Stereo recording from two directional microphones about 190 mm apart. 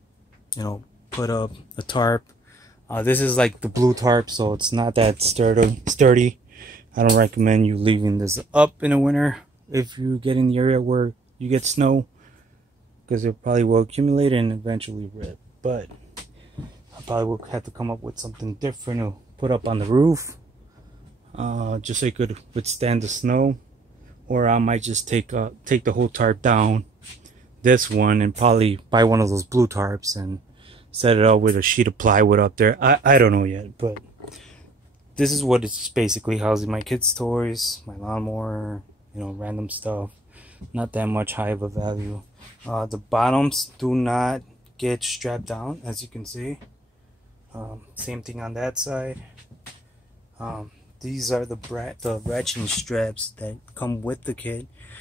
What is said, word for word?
you know, put up a tarp. Uh, this is like the blue tarp, so it's not that sturdy. Sturdy. I don't recommend you leaving this up in the winter if you get in the area where you get snow, because it probably will accumulate and eventually rip. But I probably will have to come up with something different to put up on the roof, uh, just so it could withstand the snow. Or I might just take uh, take the whole tarp down, this one, and probably buy one of those blue tarps and set it up with a sheet of plywood up there. I, I don't know yet, but this is what it's basically housing my kids' toys, my lawnmower, you know, random stuff. Not that much high of a value. Uh, the bottoms do not get strapped down, as you can see. Um, same thing on that side. Um, these are the, bra the ratcheting straps that come with the kit.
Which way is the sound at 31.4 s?
50° right (ahead or behind).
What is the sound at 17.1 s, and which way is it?
Speech, 20° right (ahead or behind).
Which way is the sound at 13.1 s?
45° right (ahead or behind).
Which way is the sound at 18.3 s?
20° right (ahead or behind).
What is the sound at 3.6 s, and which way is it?
Speech, 15° right (ahead or behind).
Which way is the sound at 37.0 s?
5° left (ahead or behind).